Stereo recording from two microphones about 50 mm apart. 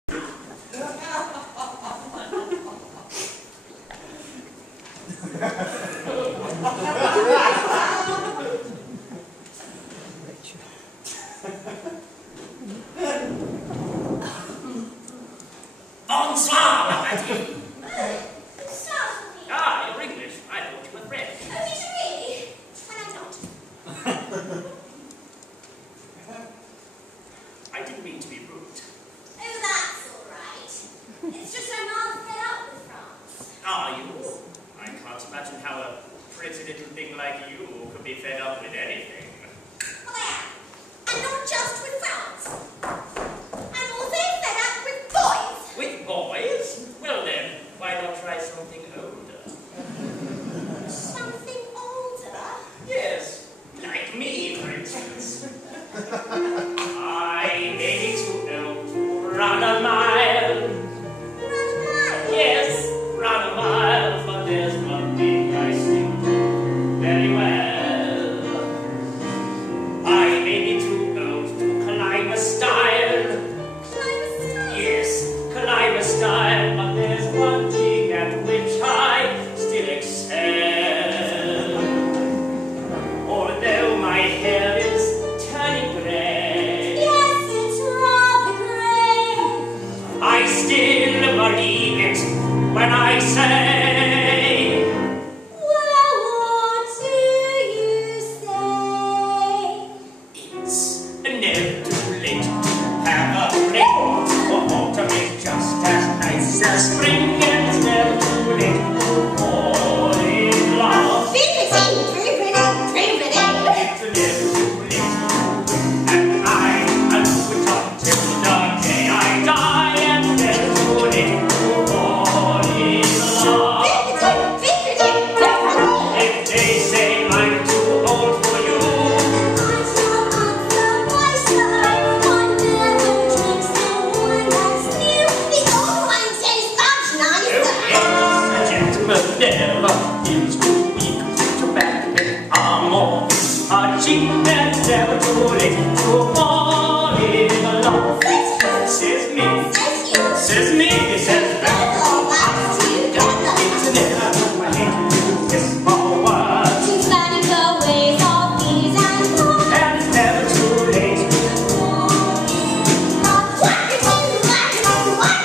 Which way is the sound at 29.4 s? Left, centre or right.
Centre.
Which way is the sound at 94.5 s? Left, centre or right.
Centre.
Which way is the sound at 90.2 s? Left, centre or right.
Centre.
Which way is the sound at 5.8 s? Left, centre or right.
Centre.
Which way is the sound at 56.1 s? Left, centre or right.
Centre.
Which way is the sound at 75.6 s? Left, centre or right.
Centre.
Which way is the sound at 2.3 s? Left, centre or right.
Right.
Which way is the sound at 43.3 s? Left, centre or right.
Centre.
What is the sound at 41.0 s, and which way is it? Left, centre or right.
Tap, centre.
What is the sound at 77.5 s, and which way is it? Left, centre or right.
Music, centre.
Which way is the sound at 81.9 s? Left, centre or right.
Centre.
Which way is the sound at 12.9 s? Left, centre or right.
Centre.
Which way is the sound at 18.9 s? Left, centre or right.
Centre.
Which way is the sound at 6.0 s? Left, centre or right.
Centre.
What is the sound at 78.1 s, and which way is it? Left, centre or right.
Music, centre.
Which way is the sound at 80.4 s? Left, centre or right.
Centre.